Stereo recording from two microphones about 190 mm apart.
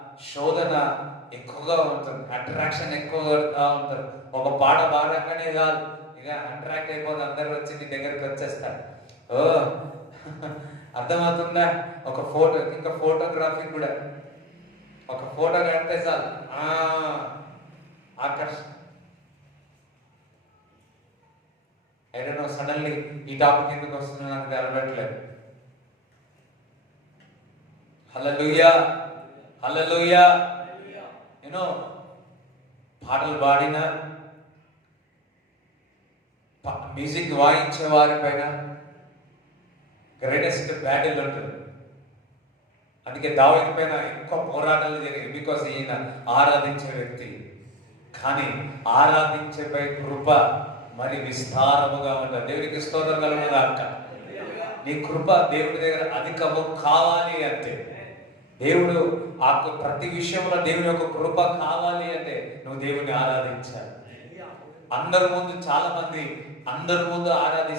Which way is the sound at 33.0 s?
30° left (ahead or behind).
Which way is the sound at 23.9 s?
30° left (ahead or behind).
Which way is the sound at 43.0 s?
30° left (ahead or behind).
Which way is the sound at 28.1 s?
30° left (ahead or behind).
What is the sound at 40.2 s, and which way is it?
A man's voice, 30° left (ahead or behind).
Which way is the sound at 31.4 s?
30° left (ahead or behind).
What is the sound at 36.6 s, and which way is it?
A man's voice, 30° left (ahead or behind).